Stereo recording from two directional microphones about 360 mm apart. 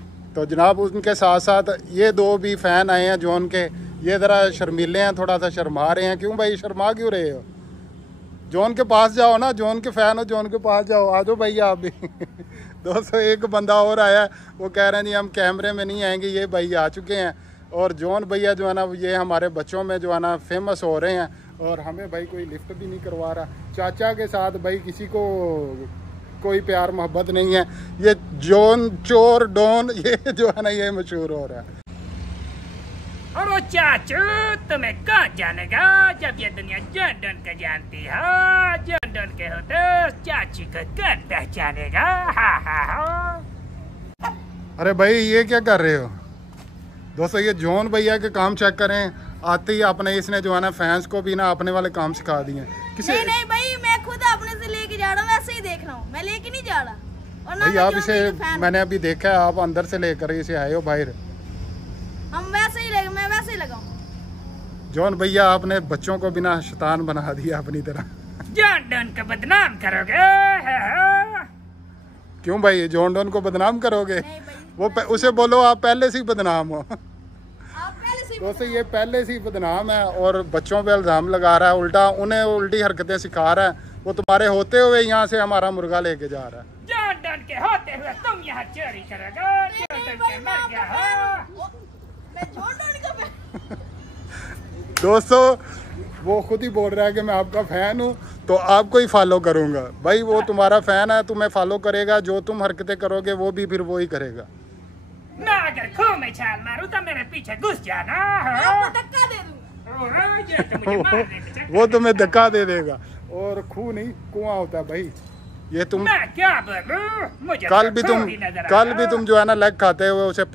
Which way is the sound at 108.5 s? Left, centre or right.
Right.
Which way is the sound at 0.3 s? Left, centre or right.
Centre.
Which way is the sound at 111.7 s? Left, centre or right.
Centre.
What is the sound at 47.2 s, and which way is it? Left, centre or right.
Speech, centre.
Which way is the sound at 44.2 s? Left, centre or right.
Centre.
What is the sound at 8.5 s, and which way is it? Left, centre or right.
A man's voice, centre.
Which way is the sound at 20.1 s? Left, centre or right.
Centre.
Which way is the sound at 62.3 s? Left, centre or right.
Centre.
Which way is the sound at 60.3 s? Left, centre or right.
Centre.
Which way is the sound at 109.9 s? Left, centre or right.
Left.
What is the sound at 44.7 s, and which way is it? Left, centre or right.
Speech, centre.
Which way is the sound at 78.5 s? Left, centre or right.
Centre.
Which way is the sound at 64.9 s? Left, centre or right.
Centre.